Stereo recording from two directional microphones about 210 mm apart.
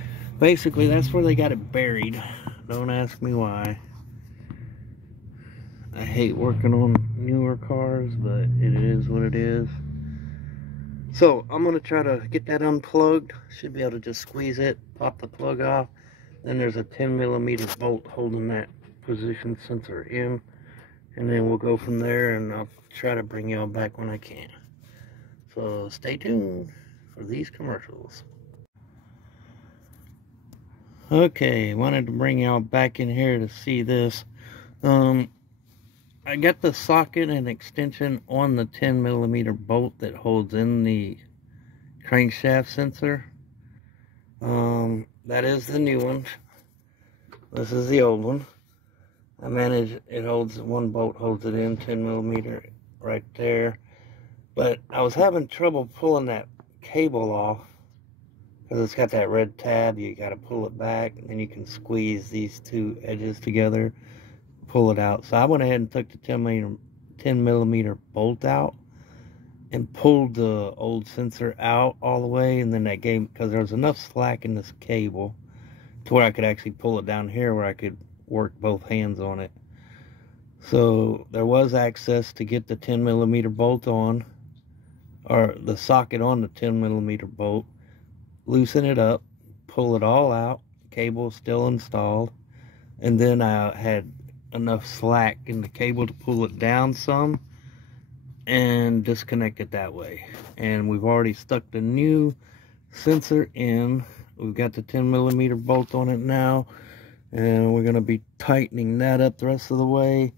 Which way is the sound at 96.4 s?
40° left (ahead or behind).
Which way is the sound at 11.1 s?
45° left (ahead or behind).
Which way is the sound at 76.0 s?
30° left (ahead or behind).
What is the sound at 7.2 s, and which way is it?
Speech, 35° left (ahead or behind).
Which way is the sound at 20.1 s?
40° left (ahead or behind).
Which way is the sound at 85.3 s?
35° left (ahead or behind).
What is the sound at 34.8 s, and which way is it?
Speech, 40° left (ahead or behind).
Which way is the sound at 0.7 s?
40° left (ahead or behind).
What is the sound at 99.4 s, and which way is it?
Speech, 30° left (ahead or behind).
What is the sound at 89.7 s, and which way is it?
Speech, 30° left (ahead or behind).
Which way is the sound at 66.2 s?
30° left (ahead or behind).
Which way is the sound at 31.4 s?
45° left (ahead or behind).